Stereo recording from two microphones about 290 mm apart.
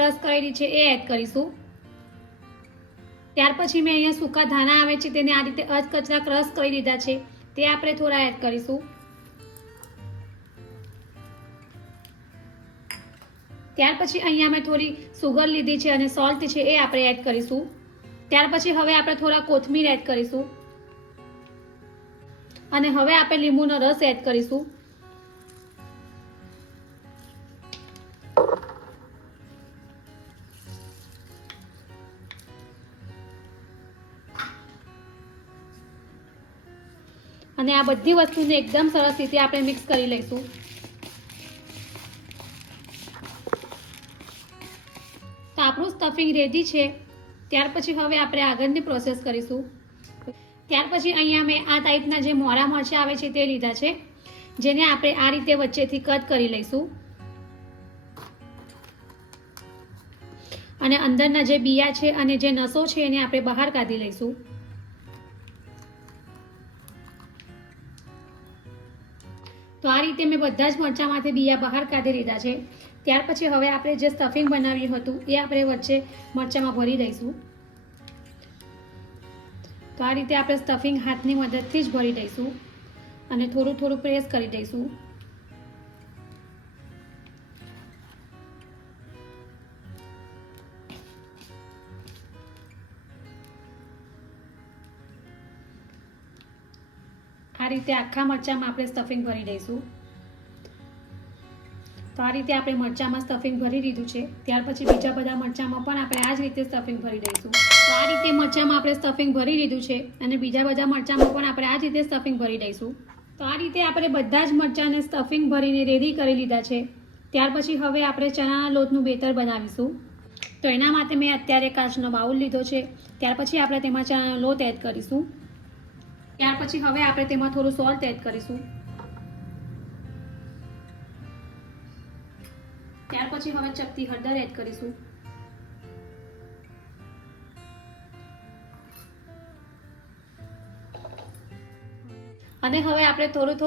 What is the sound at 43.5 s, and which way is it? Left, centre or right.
Patter, left.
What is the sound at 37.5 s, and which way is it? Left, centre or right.
A woman's voice, right.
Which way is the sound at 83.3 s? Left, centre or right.
Right.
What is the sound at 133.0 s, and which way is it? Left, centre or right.
A woman's voice, right.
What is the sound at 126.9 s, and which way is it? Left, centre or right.
A woman's voice, right.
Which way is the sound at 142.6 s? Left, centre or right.
Right.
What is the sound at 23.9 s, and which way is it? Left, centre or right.
A woman's voice, right.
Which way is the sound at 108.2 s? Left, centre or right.
Right.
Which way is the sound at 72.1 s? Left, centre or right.
Right.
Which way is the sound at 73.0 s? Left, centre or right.
Right.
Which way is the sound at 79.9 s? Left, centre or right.
Right.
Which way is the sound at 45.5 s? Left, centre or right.
Right.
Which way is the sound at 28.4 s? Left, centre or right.
Left.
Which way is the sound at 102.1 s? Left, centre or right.
Right.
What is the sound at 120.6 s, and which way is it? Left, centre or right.
A woman's voice, right.